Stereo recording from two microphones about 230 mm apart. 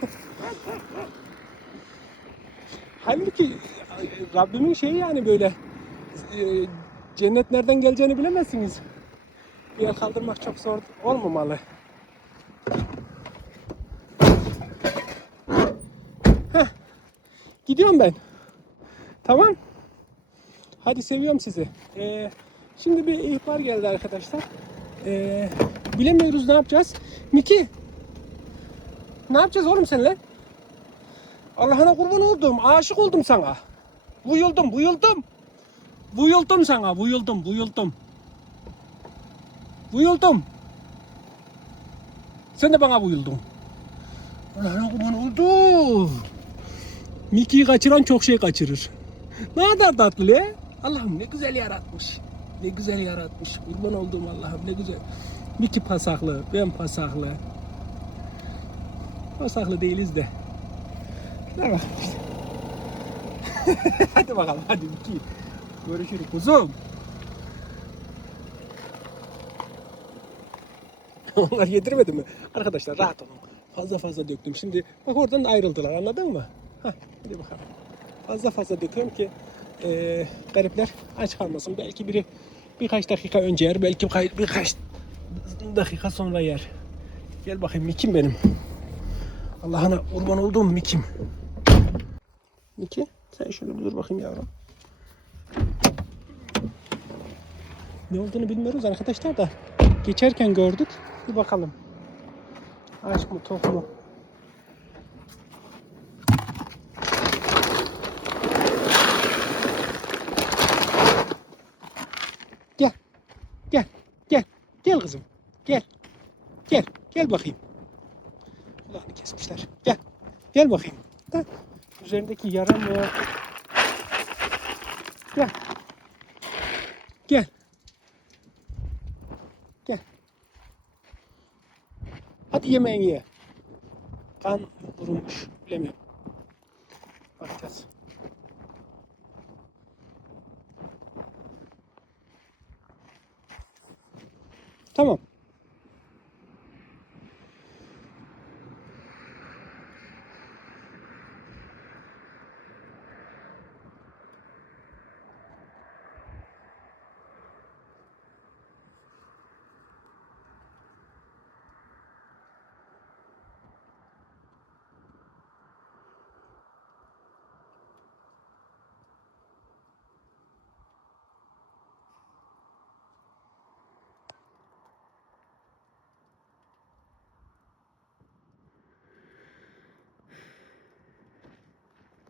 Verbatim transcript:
Halbuki Rabbimin şeyi yani böyle e, cennet nereden geleceğini bilemezsiniz. Bir el kaldırmak çok zor olmamalı. Heh. Gidiyorum ben. Tamam. Hadi seviyorum sizi. Ee, şimdi bir ihbar geldi arkadaşlar. Ee, bilemiyoruz ne yapacağız. Miki. Ne yapacağız oğlum seninle? Allah'ına kurban oldum. Aşık oldum sana. Buyuldum, buyuldum. Buyuldum sana, buyuldum, buyuldum. Buyuldum. Sen de bana buyuldun. Allah'ına kurban oldum. Miki'yi kaçıran çok şey kaçırır. Ne kadar tatlı le. Allah'ım ne güzel yaratmış. Ne güzel yaratmış. Kurban olduğum Allah'ım ne güzel. Miki pasaklı, ben pasaklı. Pasaklı değiliz de. Ne bak işte. Hadi bakalım hadi Miki. Görüşürüz kuzum. Onlar yedirmedi mi? Arkadaşlar rahat olun. Fazla fazla döktüm. Şimdi bak oradan ayrıldılar, anladın mı? Hah, hadi bakalım. Fazla fazla döküyorum ki e, garipler aç kalmasın. Belki biri birkaç dakika önce yer, belki birkaç dakika sonra yer. Gel bakayım Mikim benim. Allah'ına kurban olduğum Mikim. Miki, sen şöyle bir dur bakayım yavrum. Ne olduğunu bilmiyoruz arkadaşlar da geçerken gördük. Bir bakalım. Aç mı, tok mu? Gel. Gel. Gel. Gel kızım. Gel. Gel. Gel bakayım. Kulağını kesmişler. Gel. Gel bakayım. Da. Üzerindeki yara mı? Gel. Gel. Gel. Hadi yemeğini ye. Kan vurulmuş. Bilemiyorum. Bakacağız. Tamam.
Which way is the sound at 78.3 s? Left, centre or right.
Left.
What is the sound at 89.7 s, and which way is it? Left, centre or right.
Speech, left.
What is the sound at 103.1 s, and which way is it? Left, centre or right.
Speech, centre.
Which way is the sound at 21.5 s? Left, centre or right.
Centre.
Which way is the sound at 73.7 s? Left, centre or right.
Left.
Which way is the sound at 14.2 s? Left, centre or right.
Centre.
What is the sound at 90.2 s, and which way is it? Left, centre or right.
Speech, centre.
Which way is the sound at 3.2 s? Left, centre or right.
Centre.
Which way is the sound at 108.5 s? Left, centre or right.
Centre.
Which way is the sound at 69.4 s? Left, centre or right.
Centre.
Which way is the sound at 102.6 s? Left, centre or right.
Centre.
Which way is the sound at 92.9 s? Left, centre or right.
Centre.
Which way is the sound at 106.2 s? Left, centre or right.
Centre.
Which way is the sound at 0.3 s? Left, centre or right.
Centre.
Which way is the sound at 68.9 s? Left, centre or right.
Centre.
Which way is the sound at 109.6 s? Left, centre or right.
Centre.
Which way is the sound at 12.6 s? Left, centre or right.
Centre.